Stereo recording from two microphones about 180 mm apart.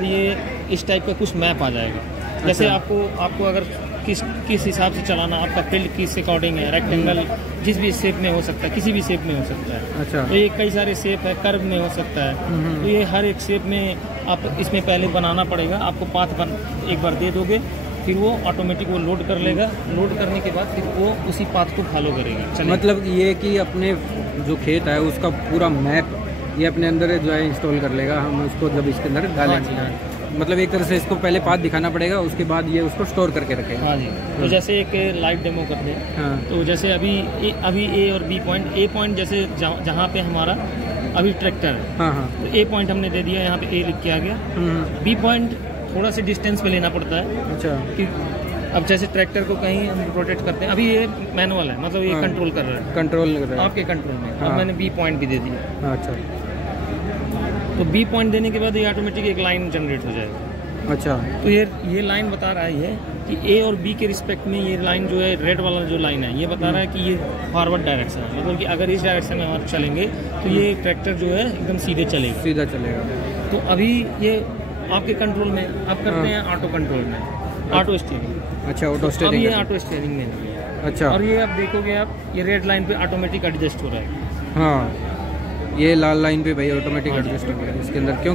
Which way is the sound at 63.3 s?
50° right (ahead or behind).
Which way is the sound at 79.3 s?
50° right (ahead or behind).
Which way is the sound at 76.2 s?
85° right.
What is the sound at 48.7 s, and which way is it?
Speech, 55° right (ahead or behind).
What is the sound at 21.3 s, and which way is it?
Speech, 55° right (ahead or behind).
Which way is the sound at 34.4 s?
55° right (ahead or behind).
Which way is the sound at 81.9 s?
85° right.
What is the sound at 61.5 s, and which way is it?
Speech, 65° right (ahead or behind).